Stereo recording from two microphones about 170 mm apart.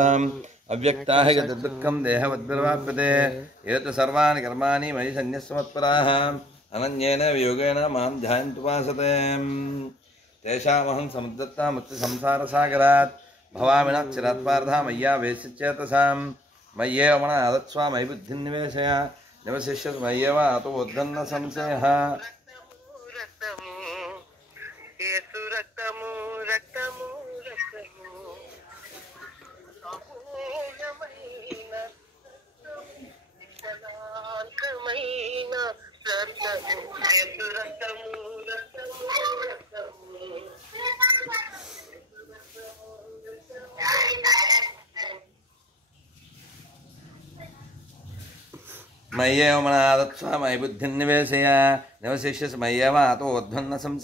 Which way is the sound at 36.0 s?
25° right (ahead or behind).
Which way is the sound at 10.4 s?
40° left (ahead or behind).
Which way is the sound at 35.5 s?
25° right (ahead or behind).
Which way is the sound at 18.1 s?
30° right (ahead or behind).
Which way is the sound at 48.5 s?
15° right (ahead or behind).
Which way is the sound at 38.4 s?
20° right (ahead or behind).